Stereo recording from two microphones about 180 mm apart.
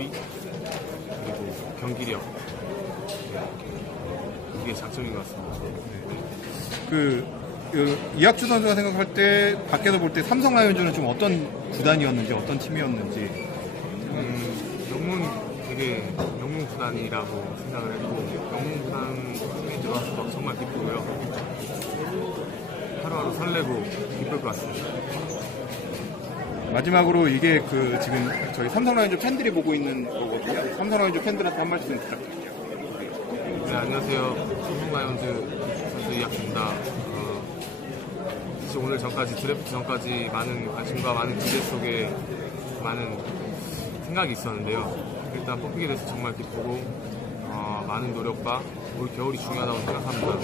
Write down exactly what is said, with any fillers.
그리고 경기력 이게 장점인 것 같습니다. 네. 그 이학주 선수가 생각할 때 밖에서 볼 때 삼성 라이온즈는 좀 어떤 구단이었는지 어떤 팀이었는지 음, 영문 되게 영문 구단이라고 생각을 했고 영문 구단에 들어와서 정말 기쁘고요. 하루하루 설레고 기쁠 것 같습니다. 마지막으로 이게 그 지금 저희 삼성 라이온즈 팬들이 보고 있는 거거든요. 삼성 라이온즈 팬들한테 한 말씀 부탁드릴게요. 네, 안녕하세요. 삼성 라이온즈 선수 이학주입니다. 오늘 전까지 드래프트 전까지 많은 관심과 많은 기대 속에 많은 생각이 있었는데요. 일단 뽑히게 돼서 정말 기쁘고 어, 많은 노력과 올 겨울이 중요하다고 생각합니다.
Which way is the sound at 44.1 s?
15° left (ahead or behind).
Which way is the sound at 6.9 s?
65° left (ahead or behind).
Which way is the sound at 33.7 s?
15° left (ahead or behind).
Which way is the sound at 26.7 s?
60° left (ahead or behind).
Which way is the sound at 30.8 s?
60° left (ahead or behind).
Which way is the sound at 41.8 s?
15° left (ahead or behind).